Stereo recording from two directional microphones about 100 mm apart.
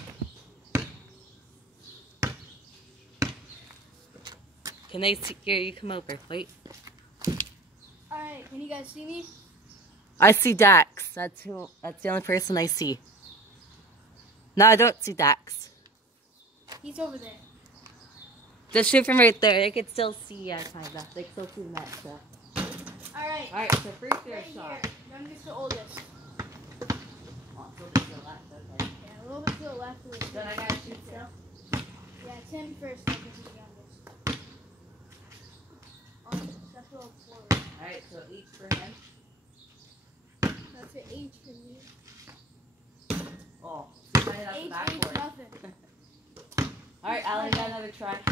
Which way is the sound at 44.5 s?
20° right (ahead or behind).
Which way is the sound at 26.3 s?
30° right (ahead or behind).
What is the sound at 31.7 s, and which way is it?
Basketball bounce, 30° right (ahead or behind).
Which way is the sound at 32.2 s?
20° right (ahead or behind).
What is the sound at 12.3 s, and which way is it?
Speech, 35° left (ahead or behind).